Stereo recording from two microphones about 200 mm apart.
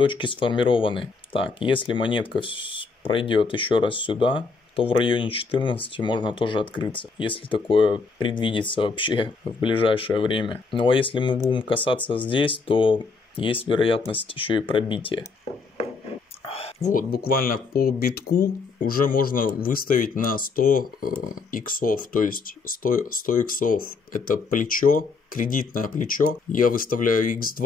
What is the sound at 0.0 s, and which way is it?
Speech, 25° left (ahead or behind).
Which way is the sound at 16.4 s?
30° left (ahead or behind).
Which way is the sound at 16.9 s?
45° left (ahead or behind).